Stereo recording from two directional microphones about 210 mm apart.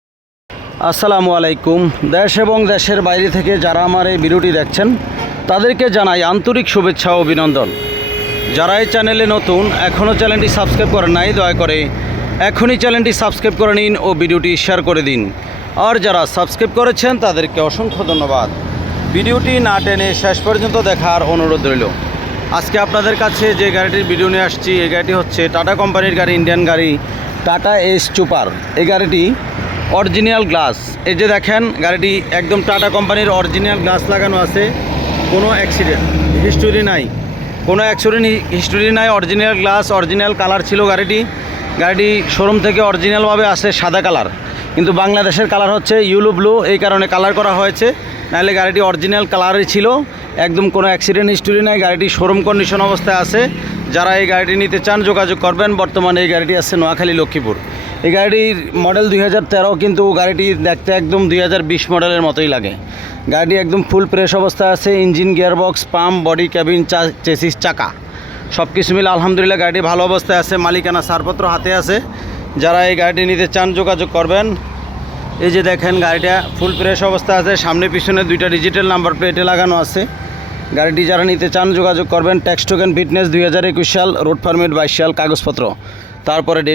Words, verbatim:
আসসালামু আলাইকুম। দেশ এবং দেশের বাইরে থেকে যারা আমার এই ভিডিওটি দেখছেন তাদেরকে জানাই আন্তরিক শুভেচ্ছা ও অভিনন্দন। যারা এই চ্যানেলে নতুন, এখনও চ্যানেলটি সাবস্ক্রাইব করেন নাই, দয়া করে এখনই চ্যানেলটি সাবস্ক্রাইব করে নিন ও ভিডিওটি শেয়ার করে দিন। আর যারা সাবস্ক্রাইব করেছেন তাদেরকে অসংখ্য ধন্যবাদ। ভিডিওটি না টেনে শেষ পর্যন্ত দেখার অনুরোধ রইল। আজকে আপনাদের কাছে যে গাড়িটির ভিডিও নিয়ে আসছি, এই গাড়িটি হচ্ছে টাটা কোম্পানির গাড়ি, ইন্ডিয়ান গাড়ি টাটা এস সুপার। এই গাড়িটি অরিজিনাল গ্লাস, এই যে দেখেন গাড়িটি একদম টাটা কোম্পানির অরিজিনাল গ্লাস লাগানো আছে, কোনো অ্যাক্সিডেন্ট হিস্টোরি নাই, কোনো অ্যাক্সিডেন্ট হিস্টোরি নাই। অরিজিনাল গ্লাস, অরিজিনাল কালার ছিল গাড়িটি। গাড়িটি শোরুম থেকে অরিজিনালভাবে আসে সাদা কালার, কিন্তু বাংলাদেশের কালার হচ্ছে ইউলো ব্লু, এই কারণে কালার করা হয়েছে, নাহলে গাড়িটি অরিজিনাল কালারই ছিল। একদম কোনো অ্যাক্সিডেন্ট হিস্টোরি নাই, গাড়িটি শোরুম কন্ডিশন অবস্থায় আছে। যারা এই গাড়িটি নিতে চান যোগাযোগ করবেন। বর্তমানে এই গাড়িটি আছে নোয়াখালী লক্ষ্মীপুর। এই গাড়িটির মডেল দুই হাজার তেরো, কিন্তু গাড়িটি দেখতে একদম দুই হাজার বিশ মডেলের মতোই লাগে। গাড়িটি একদম ফুল ফ্রেশ অবস্থায় আছে। Engine, gearbox, pump, body, cabin, chassis, চাকা সব কিছু মিলে আলহামদুলিল্লাহ গাড়িটি ভালো অবস্থায় আছে। মালিকানা ছাড়পত্র হাতে আছে। যারা এই গাড়িটি নিতে চান যোগাযোগ করবেন। এই যে দেখেন গাড়িটা ফুল ফ্রেশ অবস্থা আছে। সামনে পিছনে দুইটা ডিজিটাল নাম্বার প্লেটে লাগানো আছে। গাড়িটি যারা নিতে চান যোগাযোগ করবেন। ট্যাক্স টোকেন ফিটনেস দুই হাজার একুশ সাল, রোড পারমিট বাইশ সাল, কাগজপত্র, তারপরে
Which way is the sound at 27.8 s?
20° right (ahead or behind).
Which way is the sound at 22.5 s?
Centre (ahead or behind).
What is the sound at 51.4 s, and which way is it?
Speech, 30° right (ahead or behind).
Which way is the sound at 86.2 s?
5° right (ahead or behind).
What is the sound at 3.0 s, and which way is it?
Speech, 15° right (ahead or behind).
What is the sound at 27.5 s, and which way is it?
Speech, 45° right (ahead or behind).